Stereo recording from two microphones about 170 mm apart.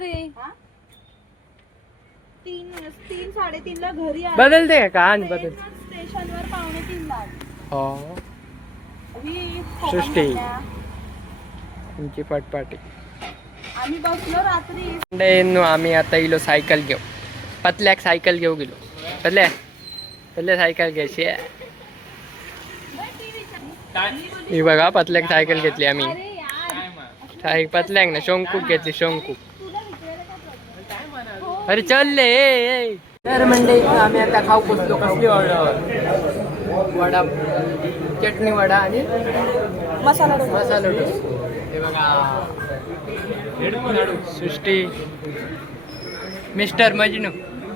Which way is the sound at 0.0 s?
60° left (ahead or behind).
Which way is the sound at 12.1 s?
5° left (ahead or behind).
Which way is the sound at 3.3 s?
70° right (ahead or behind).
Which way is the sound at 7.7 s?
5° left (ahead or behind).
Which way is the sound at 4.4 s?
5° left (ahead or behind).